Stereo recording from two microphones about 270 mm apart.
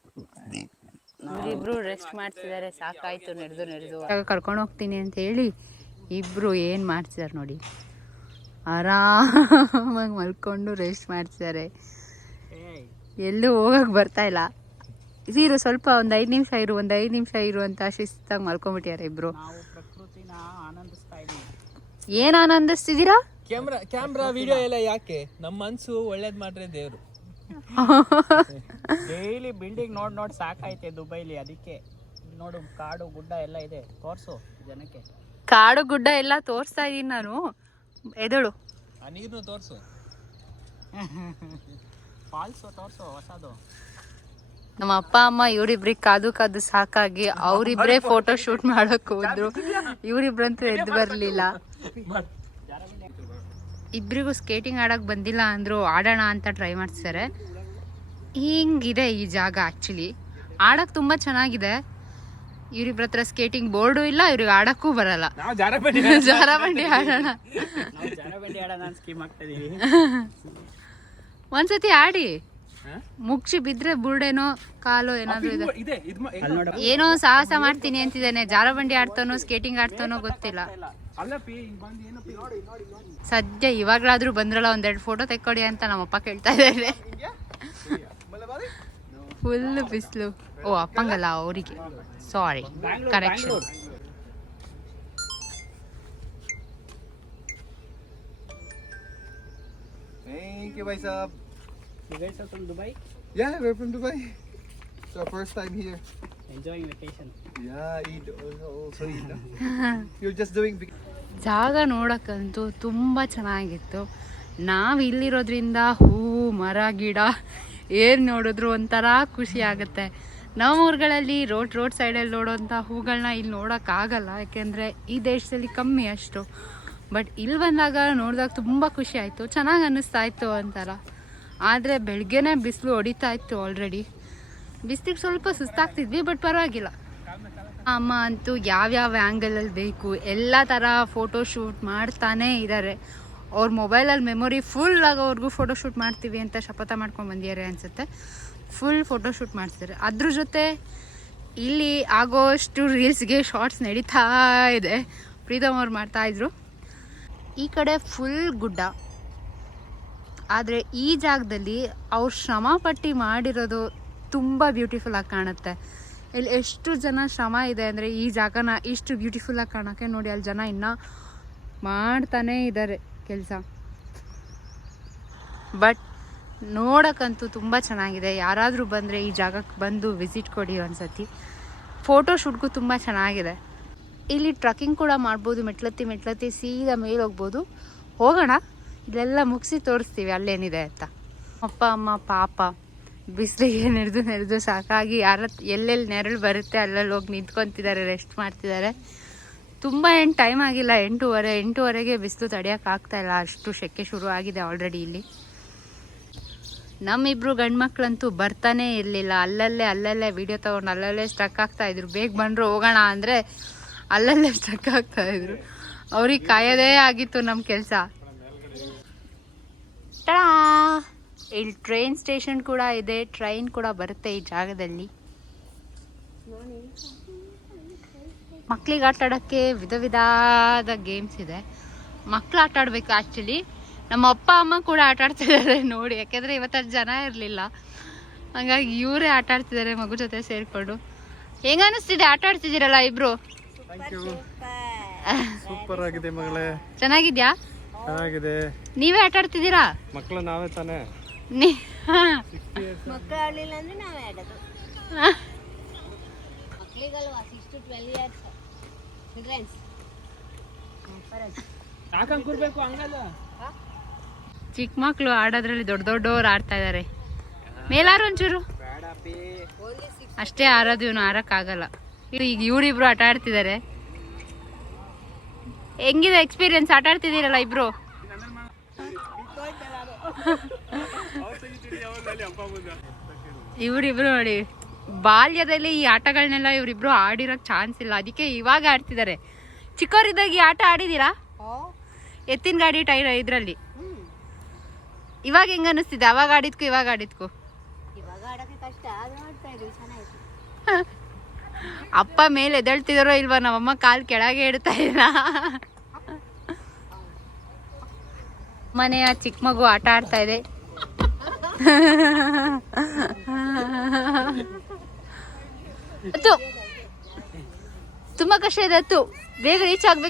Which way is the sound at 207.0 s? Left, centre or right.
Centre.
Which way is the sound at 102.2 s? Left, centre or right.
Right.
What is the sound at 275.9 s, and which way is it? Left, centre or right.
Speech, centre.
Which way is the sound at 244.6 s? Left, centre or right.
Centre.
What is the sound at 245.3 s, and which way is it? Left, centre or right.
A woman's voice, centre.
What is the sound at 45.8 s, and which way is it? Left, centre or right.
Speech, centre.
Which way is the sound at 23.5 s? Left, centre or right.
Right.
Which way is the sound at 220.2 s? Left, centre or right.
Centre.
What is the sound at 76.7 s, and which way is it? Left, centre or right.
Speech, centre.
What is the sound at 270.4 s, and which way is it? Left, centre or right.
Speech, centre.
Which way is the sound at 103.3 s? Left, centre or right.
Centre.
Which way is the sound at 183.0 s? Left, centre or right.
Centre.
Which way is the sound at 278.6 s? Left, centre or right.
Centre.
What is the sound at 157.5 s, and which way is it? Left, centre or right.
A woman's voice, centre.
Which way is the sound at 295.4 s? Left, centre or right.
Centre.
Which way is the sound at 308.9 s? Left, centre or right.
Centre.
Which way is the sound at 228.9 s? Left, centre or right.
Centre.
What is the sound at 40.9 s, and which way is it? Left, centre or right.
Speech, centre.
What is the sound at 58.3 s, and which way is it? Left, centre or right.
Speech, centre.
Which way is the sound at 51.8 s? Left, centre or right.
Right.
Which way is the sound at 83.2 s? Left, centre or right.
Centre.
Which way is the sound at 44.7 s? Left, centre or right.
Centre.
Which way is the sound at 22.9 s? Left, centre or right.
Centre.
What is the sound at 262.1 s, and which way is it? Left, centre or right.
Speech, right.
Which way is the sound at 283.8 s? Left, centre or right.
Centre.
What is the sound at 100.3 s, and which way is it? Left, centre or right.
Speech, centre.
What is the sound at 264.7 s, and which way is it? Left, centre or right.
Speech, centre.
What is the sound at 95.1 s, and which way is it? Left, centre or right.
Music, centre.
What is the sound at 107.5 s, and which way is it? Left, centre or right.
Speech, centre.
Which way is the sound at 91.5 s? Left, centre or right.
Centre.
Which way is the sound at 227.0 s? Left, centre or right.
Centre.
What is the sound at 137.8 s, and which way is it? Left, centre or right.
A woman's voice, centre.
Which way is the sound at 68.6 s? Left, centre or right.
Centre.